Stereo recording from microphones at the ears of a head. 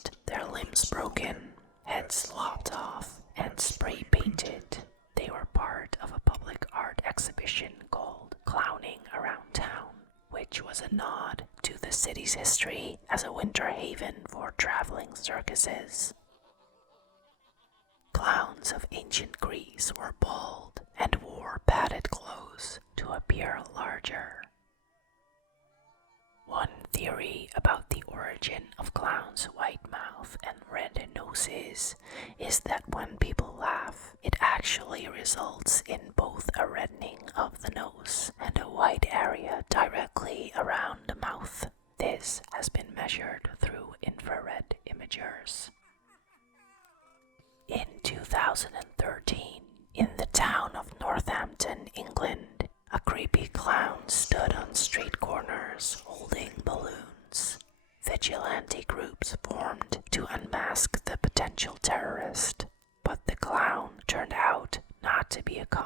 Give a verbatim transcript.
their limbs broken, heads lopped off, and spray painted. They were part of a public art exhibition called Clowning Around Town, which was a nod to the city's history as a winter haven for traveling circuses. Clowns of ancient Greece were bald and wore padded clothes to appear larger. One theory about the origin of clowns' white mouth and red noses is that when people laugh, it actually results in both a reddening of the nose and a white area directly around the mouth. This has been measured through infrared imagers. In two thousand thirteen, in the town of Northampton, England, a creepy clown stood on street corners holding balloons. Vigilante groups formed to unmask the potential terrorist, but the clown turned out not to be a con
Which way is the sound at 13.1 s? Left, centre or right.
Left.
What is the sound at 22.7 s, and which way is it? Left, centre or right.
Whispering, right.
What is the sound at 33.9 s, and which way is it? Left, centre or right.
Speech, left.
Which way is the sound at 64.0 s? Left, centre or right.
Right.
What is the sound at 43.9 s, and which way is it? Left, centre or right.
Whispering, right.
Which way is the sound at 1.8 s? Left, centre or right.
Centre.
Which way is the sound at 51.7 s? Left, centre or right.
Left.